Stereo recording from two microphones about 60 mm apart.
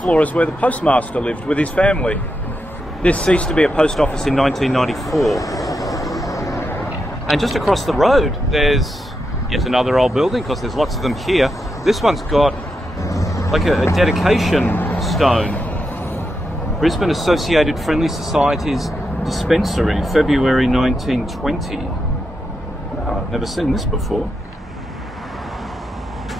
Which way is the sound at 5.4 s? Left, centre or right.
Left.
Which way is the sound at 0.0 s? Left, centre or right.
Left.